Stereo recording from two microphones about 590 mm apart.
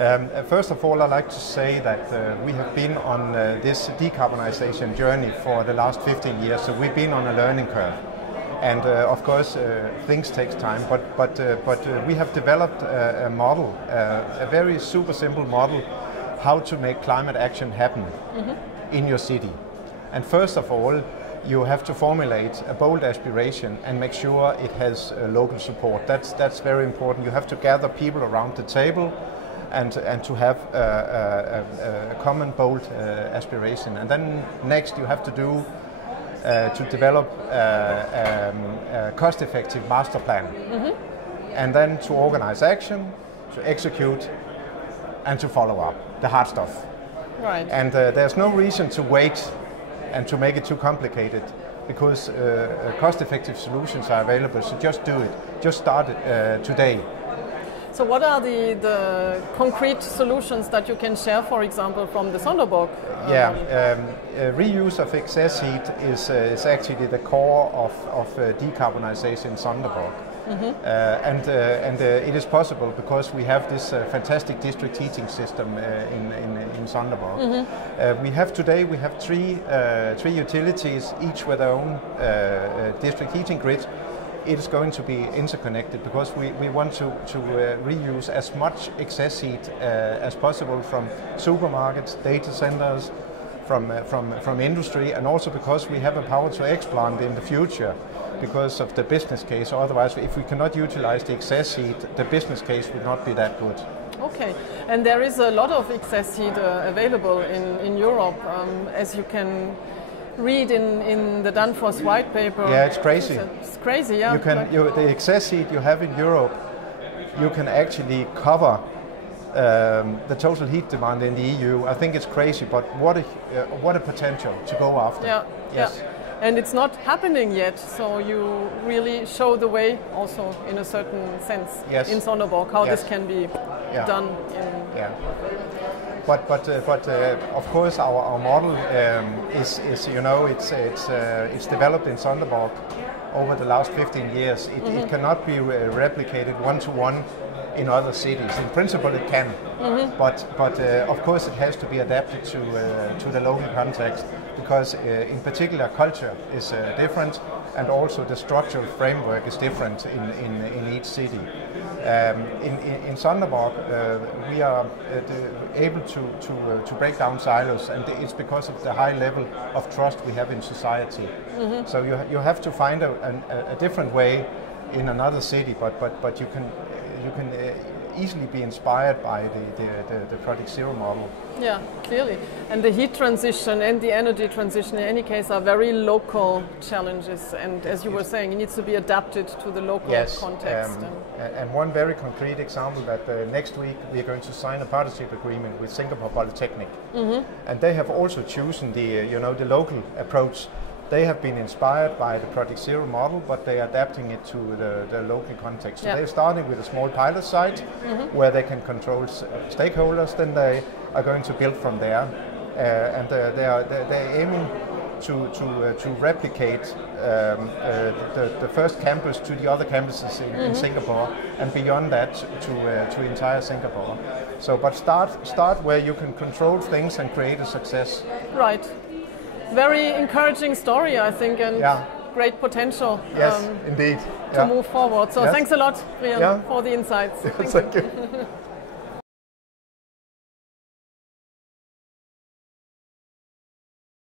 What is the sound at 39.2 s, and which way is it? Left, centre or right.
Speech, right.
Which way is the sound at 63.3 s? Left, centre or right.
Right.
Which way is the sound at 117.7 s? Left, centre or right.
Right.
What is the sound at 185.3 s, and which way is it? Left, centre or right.
Speech, left.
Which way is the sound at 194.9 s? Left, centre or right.
Right.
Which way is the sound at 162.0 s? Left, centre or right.
Right.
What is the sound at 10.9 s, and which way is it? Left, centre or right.
Speech, right.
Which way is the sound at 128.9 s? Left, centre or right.
Left.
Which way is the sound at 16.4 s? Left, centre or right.
Right.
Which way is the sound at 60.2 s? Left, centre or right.
Left.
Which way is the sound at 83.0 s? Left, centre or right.
Right.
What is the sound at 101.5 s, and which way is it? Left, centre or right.
Speech, right.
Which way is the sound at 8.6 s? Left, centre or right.
Right.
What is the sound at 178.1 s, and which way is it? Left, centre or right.
Speech, right.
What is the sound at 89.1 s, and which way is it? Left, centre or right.
Speech, right.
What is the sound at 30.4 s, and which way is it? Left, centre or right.
A man's voice, right.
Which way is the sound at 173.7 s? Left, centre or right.
Right.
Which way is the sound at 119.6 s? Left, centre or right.
Right.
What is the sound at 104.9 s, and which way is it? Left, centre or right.
A woman's voice, left.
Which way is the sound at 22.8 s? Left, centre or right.
Right.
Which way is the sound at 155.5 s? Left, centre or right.
Right.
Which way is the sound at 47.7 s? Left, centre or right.
Right.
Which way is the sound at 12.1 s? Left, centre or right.
Right.